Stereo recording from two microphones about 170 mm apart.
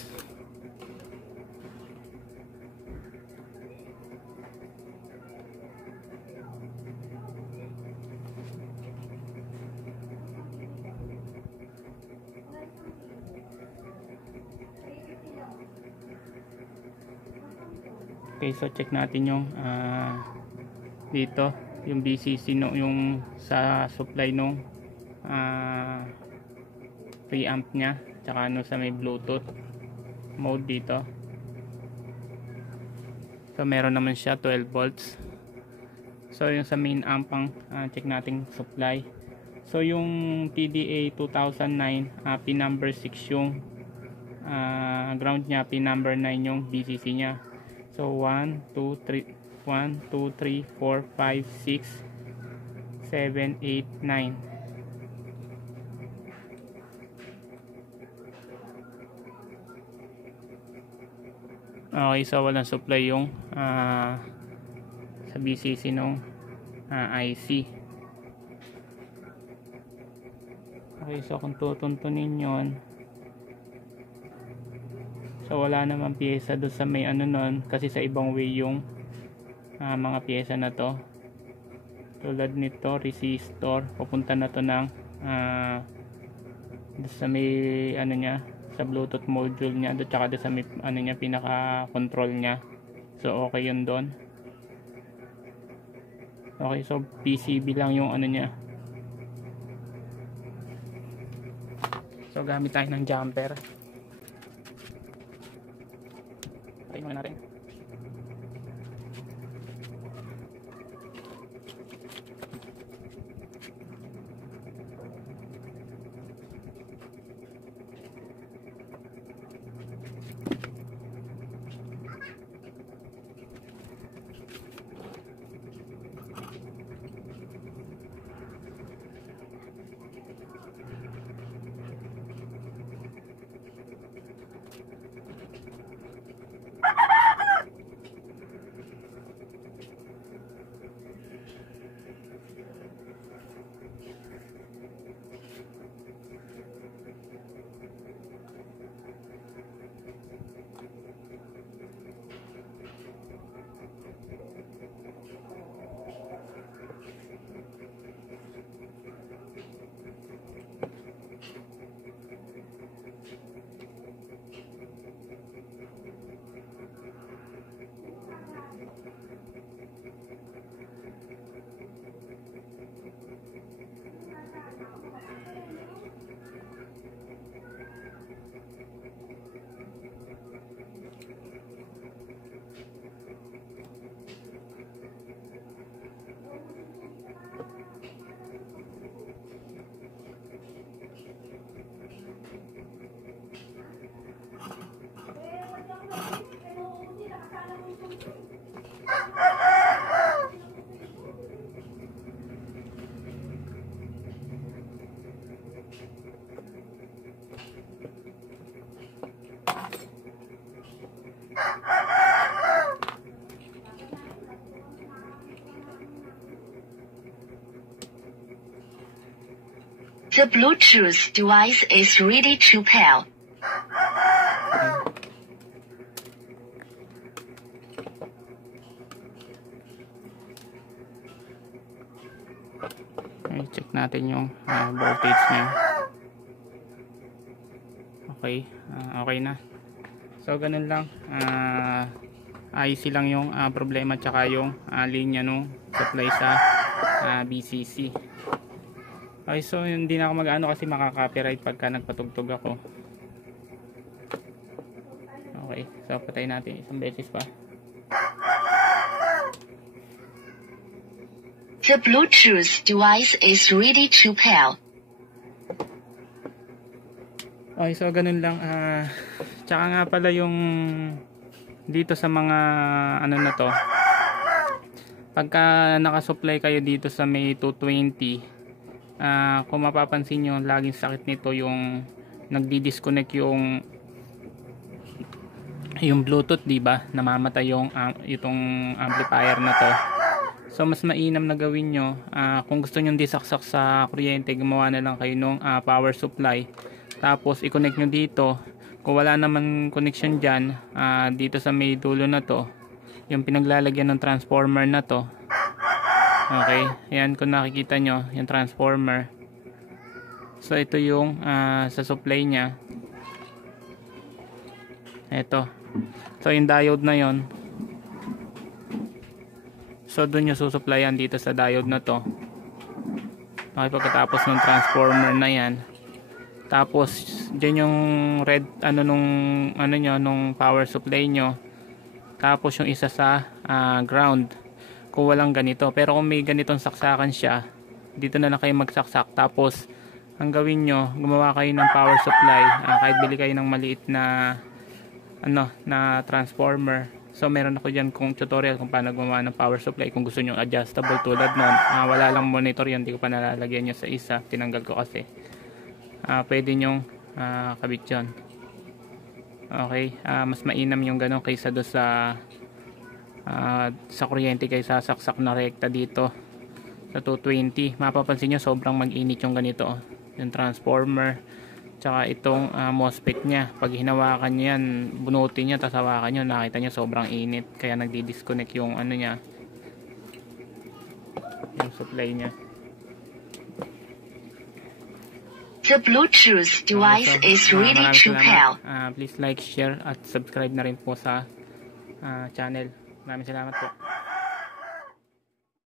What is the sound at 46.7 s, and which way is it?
Speech, 50° left (ahead or behind).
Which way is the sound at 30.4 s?
55° left (ahead or behind).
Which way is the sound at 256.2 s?
60° left (ahead or behind).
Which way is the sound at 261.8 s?
30° right (ahead or behind).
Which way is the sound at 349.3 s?
70° left (ahead or behind).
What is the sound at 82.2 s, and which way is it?
A man's voice, 45° left (ahead or behind).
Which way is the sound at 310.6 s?
70° left (ahead or behind).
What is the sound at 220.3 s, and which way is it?
Speech, 30° right (ahead or behind).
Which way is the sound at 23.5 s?
55° left (ahead or behind).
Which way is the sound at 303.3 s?
75° left (ahead or behind).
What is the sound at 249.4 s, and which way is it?
Speech, 65° left (ahead or behind).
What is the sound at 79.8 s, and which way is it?
A man's voice, 45° left (ahead or behind).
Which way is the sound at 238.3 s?
60° left (ahead or behind).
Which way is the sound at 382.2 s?
60° left (ahead or behind).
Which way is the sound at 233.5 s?
70° left (ahead or behind).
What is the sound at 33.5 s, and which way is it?
Speech, 65° left (ahead or behind).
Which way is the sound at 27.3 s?
55° left (ahead or behind).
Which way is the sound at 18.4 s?
45° left (ahead or behind).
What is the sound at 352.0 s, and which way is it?
Speech, 75° left (ahead or behind).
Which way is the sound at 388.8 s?
70° left (ahead or behind).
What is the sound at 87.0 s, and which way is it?
A man's voice, 45° left (ahead or behind).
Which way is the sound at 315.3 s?
75° left (ahead or behind).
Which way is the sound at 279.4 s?
70° left (ahead or behind).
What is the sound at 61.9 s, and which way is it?
Speech, 55° left (ahead or behind).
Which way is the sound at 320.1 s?
65° left (ahead or behind).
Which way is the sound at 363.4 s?
70° left (ahead or behind).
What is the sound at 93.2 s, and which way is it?
Speech, 45° left (ahead or behind).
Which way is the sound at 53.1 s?
50° left (ahead or behind).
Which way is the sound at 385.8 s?
30° right (ahead or behind).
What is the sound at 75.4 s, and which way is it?
A man's voice, 45° left (ahead or behind).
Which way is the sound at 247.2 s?
65° left (ahead or behind).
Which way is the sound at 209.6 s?
5° left (ahead or behind).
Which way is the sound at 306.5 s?
70° left (ahead or behind).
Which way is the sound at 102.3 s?
70° left (ahead or behind).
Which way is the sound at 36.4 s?
65° left (ahead or behind).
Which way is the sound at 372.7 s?
70° left (ahead or behind).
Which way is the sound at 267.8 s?
60° left (ahead or behind).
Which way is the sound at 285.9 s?
70° left (ahead or behind).